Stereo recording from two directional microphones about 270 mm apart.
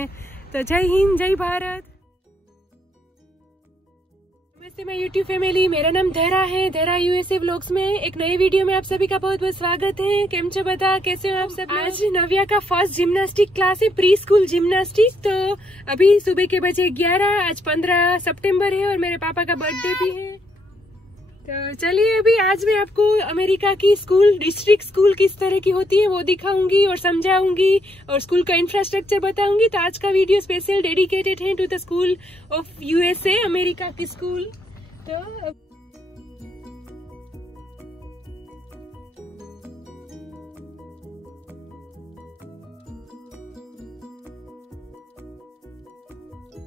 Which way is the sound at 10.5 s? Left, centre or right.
Centre.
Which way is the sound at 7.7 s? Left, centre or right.
Centre.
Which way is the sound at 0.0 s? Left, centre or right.
Centre.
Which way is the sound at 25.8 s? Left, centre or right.
Centre.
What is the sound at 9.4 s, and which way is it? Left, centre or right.
Speech, centre.